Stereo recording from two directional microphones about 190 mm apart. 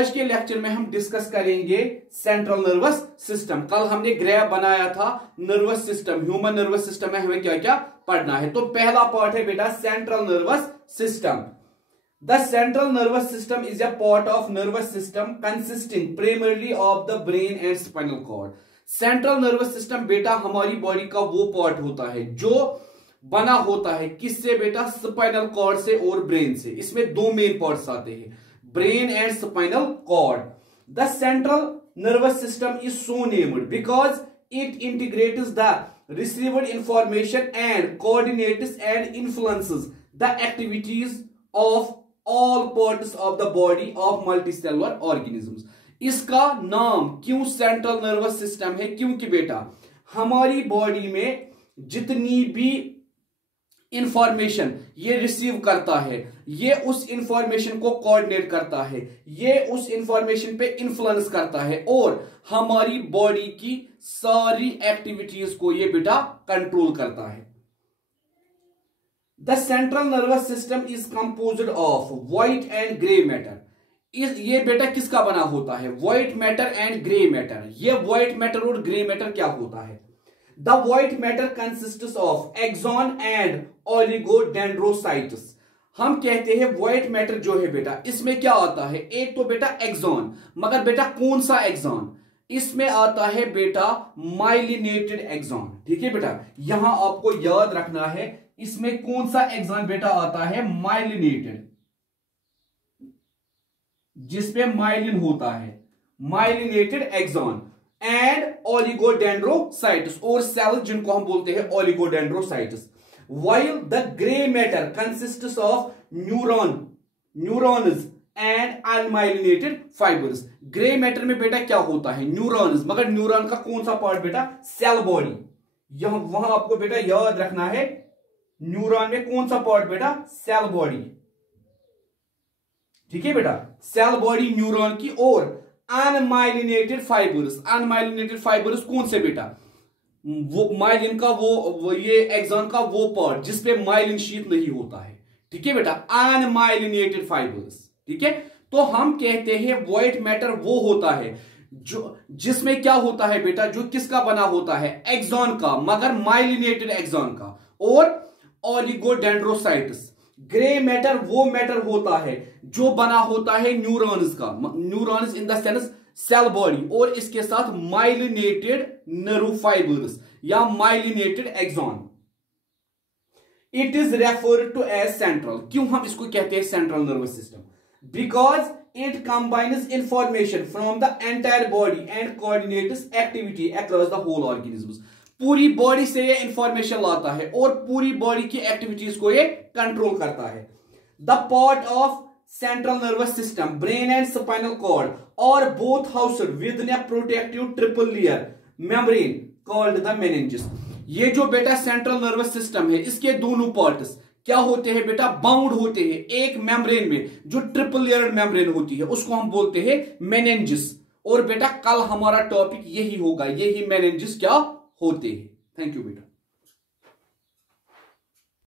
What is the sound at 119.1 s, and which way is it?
Speech, 15° right (ahead or behind).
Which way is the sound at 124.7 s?
10° right (ahead or behind).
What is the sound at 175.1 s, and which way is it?
Speech, 20° right (ahead or behind).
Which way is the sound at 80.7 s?
20° right (ahead or behind).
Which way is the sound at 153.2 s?
20° right (ahead or behind).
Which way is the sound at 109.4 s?
25° right (ahead or behind).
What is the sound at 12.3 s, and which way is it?
Speech, 20° right (ahead or behind).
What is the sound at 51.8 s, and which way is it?
Speech, 20° right (ahead or behind).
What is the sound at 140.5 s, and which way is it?
Speech, 30° right (ahead or behind).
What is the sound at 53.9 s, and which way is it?
Speech, 25° right (ahead or behind).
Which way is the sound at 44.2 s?
25° right (ahead or behind).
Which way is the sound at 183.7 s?
20° right (ahead or behind).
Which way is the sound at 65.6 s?
25° right (ahead or behind).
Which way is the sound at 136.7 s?
25° right (ahead or behind).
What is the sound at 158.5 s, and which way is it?
A man's voice, 25° right (ahead or behind).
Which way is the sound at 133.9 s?
25° right (ahead or behind).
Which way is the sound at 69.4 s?
20° right (ahead or behind).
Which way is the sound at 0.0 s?
25° right (ahead or behind).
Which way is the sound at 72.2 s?
20° right (ahead or behind).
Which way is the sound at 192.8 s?
20° right (ahead or behind).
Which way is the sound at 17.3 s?
20° right (ahead or behind).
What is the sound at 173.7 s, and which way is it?
A man's voice, 15° right (ahead or behind).